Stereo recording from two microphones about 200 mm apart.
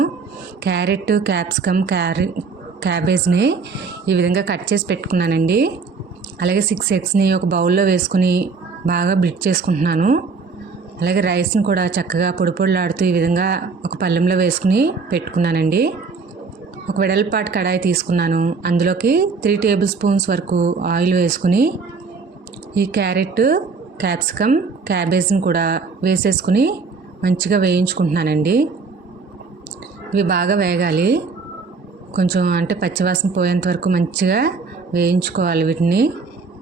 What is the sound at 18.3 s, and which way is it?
Speech, 50° right (ahead or behind).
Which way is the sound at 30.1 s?
50° right (ahead or behind).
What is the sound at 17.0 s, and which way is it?
Speech, 55° right (ahead or behind).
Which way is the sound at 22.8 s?
55° right (ahead or behind).